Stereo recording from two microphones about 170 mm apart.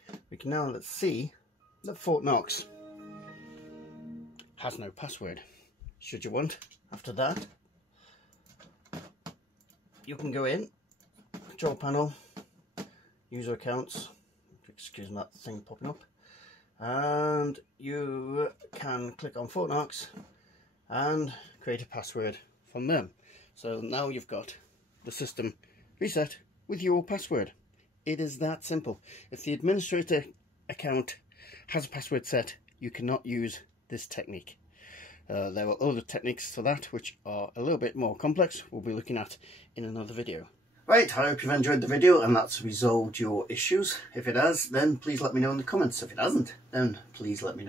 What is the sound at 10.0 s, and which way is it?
Speech, 40° left (ahead or behind).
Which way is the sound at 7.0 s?
40° left (ahead or behind).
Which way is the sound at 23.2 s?
40° left (ahead or behind).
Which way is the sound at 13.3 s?
40° left (ahead or behind).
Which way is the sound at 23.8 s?
40° left (ahead or behind).